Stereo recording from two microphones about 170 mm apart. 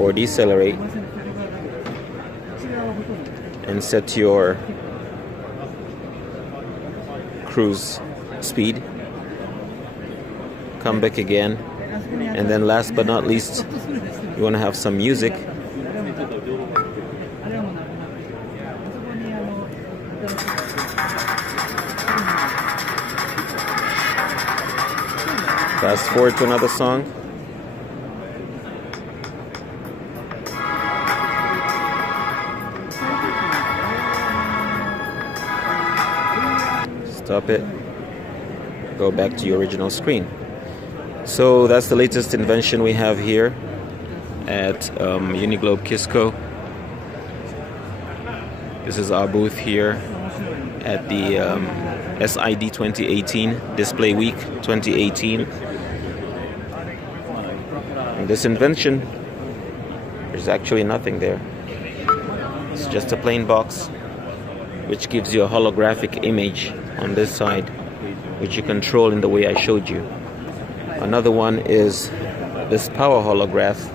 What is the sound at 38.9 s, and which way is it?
Speech, 15° right (ahead or behind).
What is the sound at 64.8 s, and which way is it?
Speech, 10° right (ahead or behind).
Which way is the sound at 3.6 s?
15° right (ahead or behind).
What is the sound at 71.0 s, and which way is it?
Speech, 10° right (ahead or behind).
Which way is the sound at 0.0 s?
15° right (ahead or behind).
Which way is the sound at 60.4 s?
10° right (ahead or behind).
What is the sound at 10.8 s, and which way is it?
Speech, 15° right (ahead or behind).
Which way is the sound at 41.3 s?
15° right (ahead or behind).